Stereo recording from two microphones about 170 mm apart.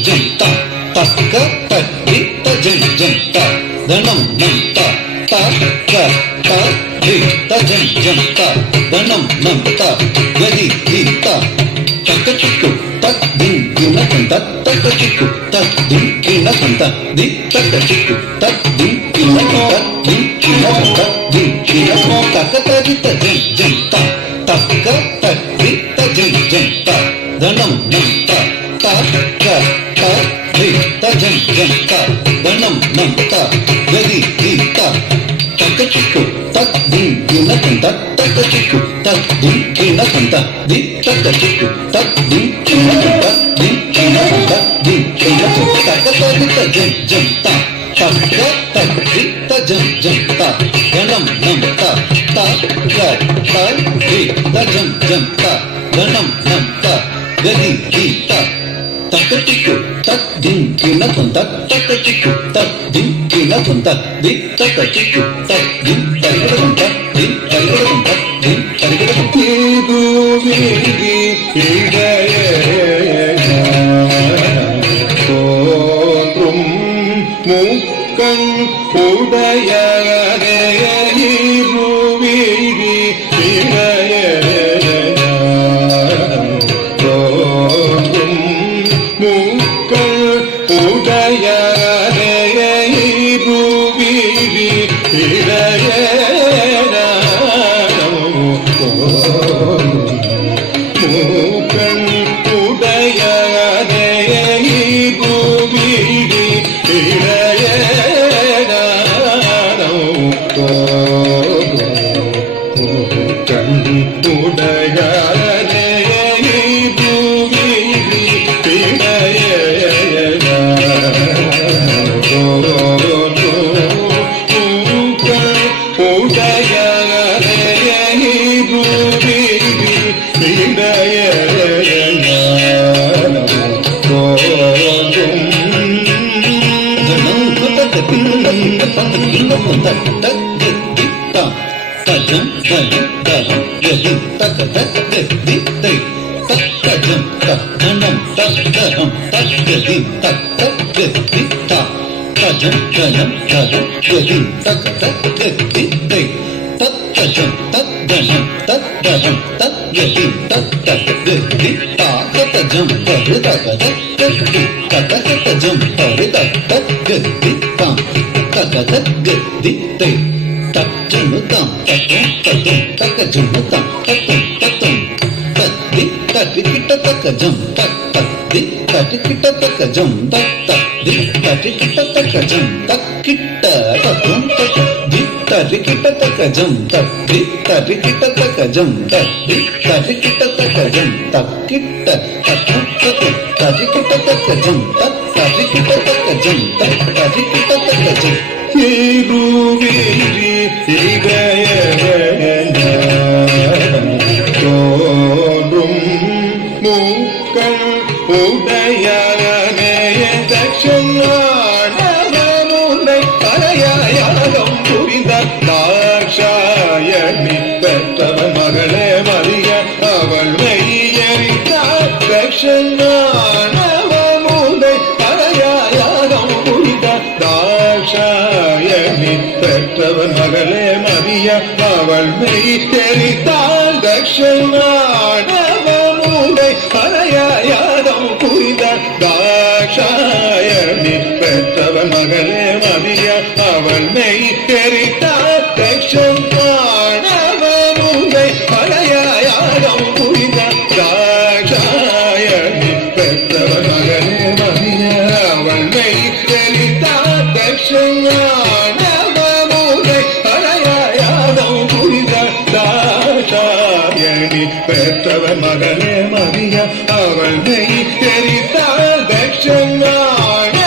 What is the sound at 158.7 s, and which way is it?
Music, 45° right (ahead or behind).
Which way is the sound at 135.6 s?
50° right (ahead or behind).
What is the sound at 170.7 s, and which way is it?
Music, 45° right (ahead or behind).